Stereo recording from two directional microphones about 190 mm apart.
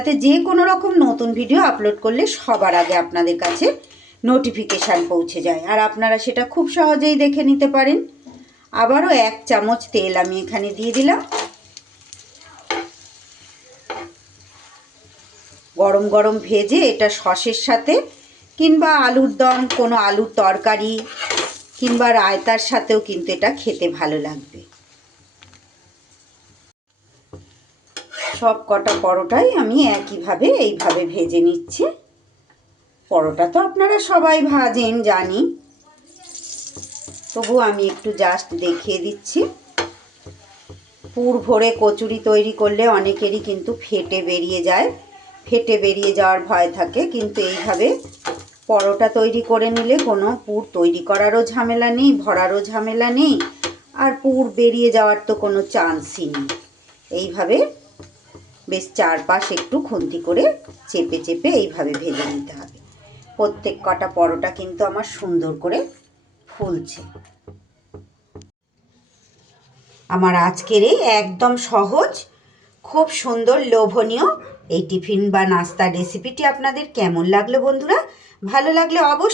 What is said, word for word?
যাতে যে কোনো রকম নতুন ভিডিও আপলোড করলে সবার আগে আপনাদের কাছে নোটিফিকেশান পৌঁছে যায় আর আপনারা সেটা খুব সহজেই দেখে নিতে পারেন। আবারও এক চামচ তেল আমি এখানে দিয়ে দিলাম। গরম গরম ভেজে এটা সসের সাথে কিংবা আলুর দম, কোনো আলুর তরকারি কিংবা রায়তার সাথেও কিন্তু এটা খেতে ভালো লাগবে। সব কটা পরোটাই আমি একইভাবে এইভাবে ভেজে নিচ্ছি। পরোটা তো আপনারা সবাই ভাজেন জানি, তবু আমি একটু জাস্ট দেখিয়ে দিচ্ছি। পুর ভরে কচুরি তৈরি করলে অনেকেরই কিন্তু ফেটে বেরিয়ে যায়, ফেটে বেরিয়ে যাওয়ার ভয় থাকে, কিন্তু এইভাবে পরোটা তৈরি করে নিলে কোনো পুর তৈরি করারও ঝামেলা নেই, ভরারও ঝামেলা নেই, আর পুর বেরিয়ে যাওয়ার তো কোনো চান্সই নেই। এইভাবে বেশ চারপাশ একটু খুন্তি করে চেপে চেপে এইভাবে ভেজে নিতে হবে। প্রত্যেক কটা পরোটা কিন্তু আমার সুন্দর করে ফুলছে। আমার আজকের এই একদম সহজ, খুব সুন্দর, লোভনীয় এই টিফিন বা নাস্তার রেসিপিটি আপনাদের কেমন লাগলো বন্ধুরা? ভালো লাগলে অবশ্যই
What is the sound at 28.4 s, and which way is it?
A woman's voice, 20° right (ahead or behind).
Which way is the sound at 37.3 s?
25° right (ahead or behind).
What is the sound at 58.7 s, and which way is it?
Speech, 20° right (ahead or behind).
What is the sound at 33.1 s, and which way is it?
A woman's voice, 25° right (ahead or behind).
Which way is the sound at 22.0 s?
10° right (ahead or behind).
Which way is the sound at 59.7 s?
20° right (ahead or behind).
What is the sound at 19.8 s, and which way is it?
Speech, 15° right (ahead or behind).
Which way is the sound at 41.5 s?
20° right (ahead or behind).